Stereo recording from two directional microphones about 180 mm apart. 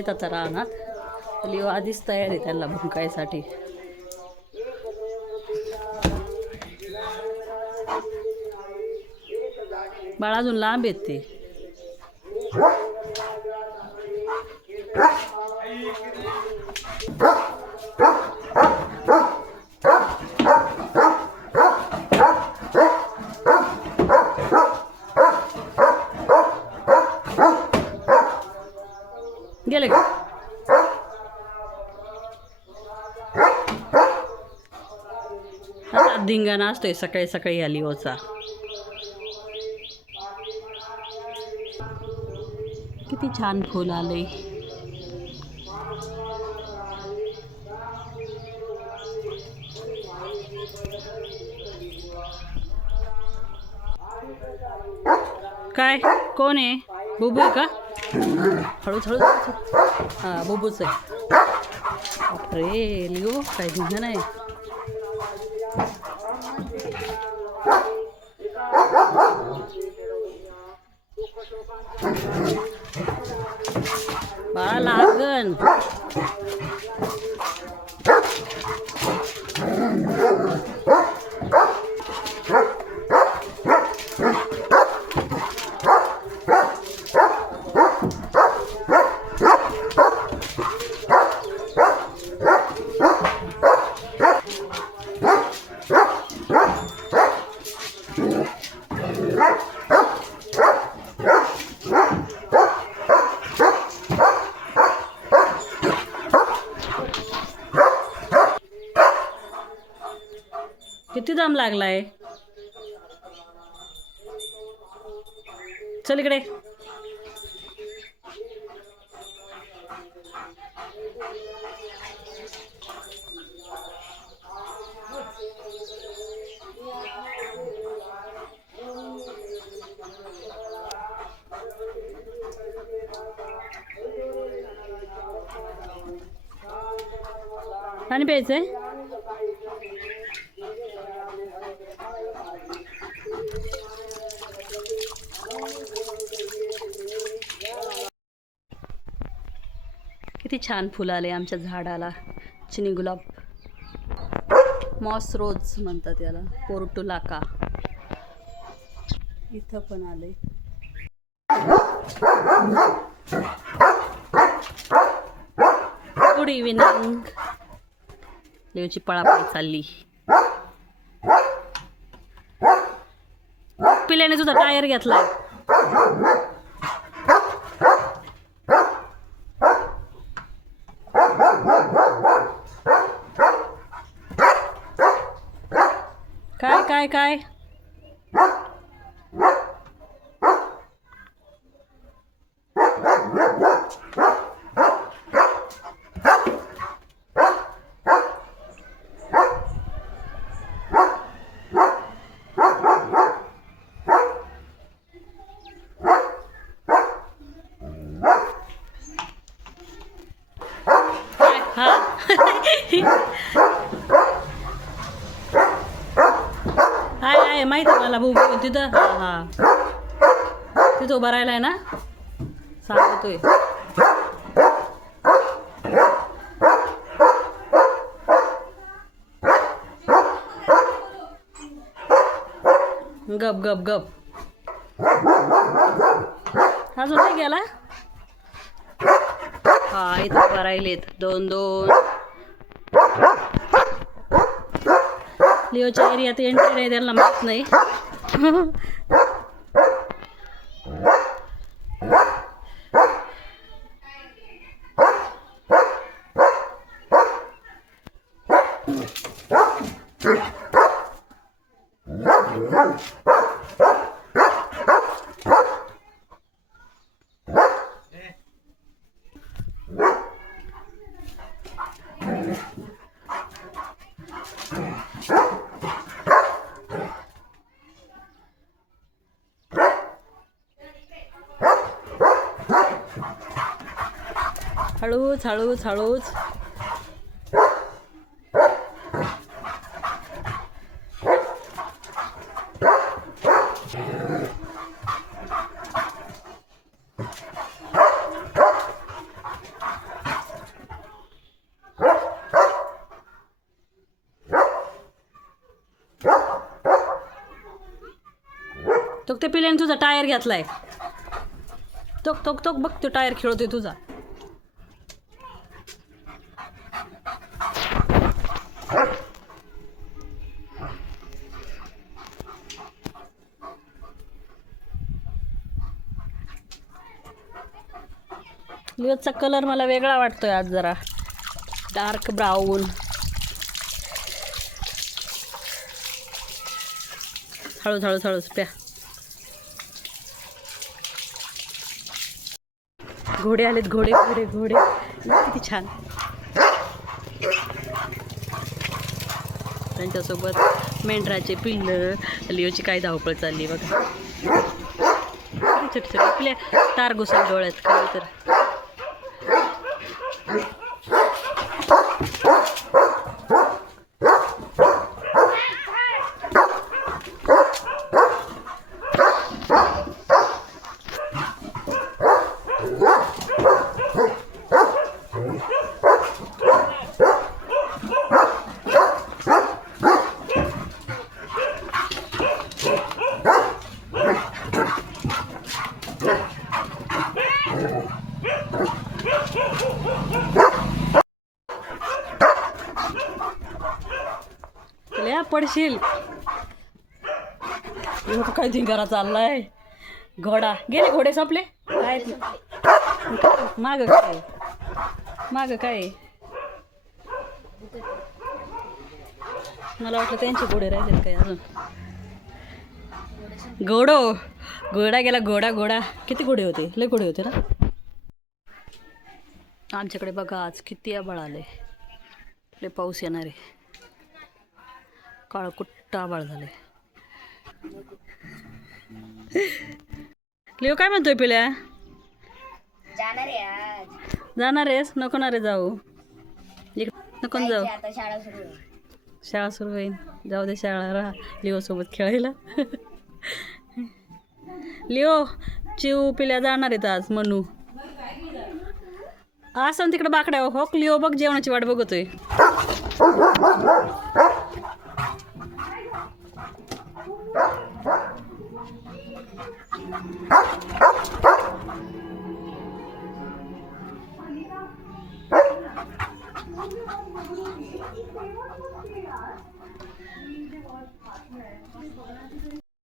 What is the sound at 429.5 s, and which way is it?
A woman's voice, centre (ahead or behind).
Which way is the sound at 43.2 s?
10° right (ahead or behind).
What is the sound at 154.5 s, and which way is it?
Dog, 5° left (ahead or behind).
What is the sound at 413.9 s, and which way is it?
Speech, 5° right (ahead or behind).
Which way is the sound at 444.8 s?
5° left (ahead or behind).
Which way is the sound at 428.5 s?
Centre (ahead or behind).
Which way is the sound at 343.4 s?
10° right (ahead or behind).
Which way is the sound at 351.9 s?
15° right (ahead or behind).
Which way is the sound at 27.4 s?
10° left (ahead or behind).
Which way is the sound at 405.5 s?
Centre (ahead or behind).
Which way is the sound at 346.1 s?
30° right (ahead or behind).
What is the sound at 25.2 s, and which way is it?
Dog, 5° left (ahead or behind).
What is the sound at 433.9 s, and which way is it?
A woman's voice, 5° right (ahead or behind).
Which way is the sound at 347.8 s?
25° right (ahead or behind).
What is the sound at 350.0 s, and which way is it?
Speech, 5° left (ahead or behind).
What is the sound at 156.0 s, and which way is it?
Speech, 10° left (ahead or behind).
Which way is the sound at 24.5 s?
5° right (ahead or behind).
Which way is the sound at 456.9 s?
5° right (ahead or behind).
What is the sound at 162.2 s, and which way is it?
Dog, 15° right (ahead or behind).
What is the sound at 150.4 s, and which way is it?
A woman's voice, 5° left (ahead or behind).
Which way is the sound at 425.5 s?
5° left (ahead or behind).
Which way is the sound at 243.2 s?
5° left (ahead or behind).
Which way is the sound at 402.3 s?
5° left (ahead or behind).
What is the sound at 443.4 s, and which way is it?
Music, 5° right (ahead or behind).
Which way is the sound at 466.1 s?
5° left (ahead or behind).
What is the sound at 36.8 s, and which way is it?
Speech, centre (ahead or behind).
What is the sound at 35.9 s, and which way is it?
Dog, 5° right (ahead or behind).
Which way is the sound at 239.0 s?
Centre (ahead or behind).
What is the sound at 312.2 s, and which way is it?
Speech, 5° left (ahead or behind).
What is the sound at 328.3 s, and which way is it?
Speech, 10° left (ahead or behind).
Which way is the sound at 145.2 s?
15° left (ahead or behind).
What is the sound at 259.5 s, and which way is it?
Dog, 5° right (ahead or behind).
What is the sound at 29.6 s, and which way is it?
Dog, 5° right (ahead or behind).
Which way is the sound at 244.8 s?
5° right (ahead or behind).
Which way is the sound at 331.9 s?
Centre (ahead or behind).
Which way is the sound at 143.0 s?
20° left (ahead or behind).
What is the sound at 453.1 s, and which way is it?
Dog, 20° left (ahead or behind).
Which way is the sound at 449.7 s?
Centre (ahead or behind).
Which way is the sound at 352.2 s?
5° right (ahead or behind).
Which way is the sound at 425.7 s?
Centre (ahead or behind).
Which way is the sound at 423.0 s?
5° left (ahead or behind).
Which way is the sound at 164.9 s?
10° right (ahead or behind).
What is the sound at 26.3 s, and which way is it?
Dog, 10° right (ahead or behind).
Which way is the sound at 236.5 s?
5° right (ahead or behind).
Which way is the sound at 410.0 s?
Centre (ahead or behind).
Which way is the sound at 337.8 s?
5° right (ahead or behind).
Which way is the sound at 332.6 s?
20° left (ahead or behind).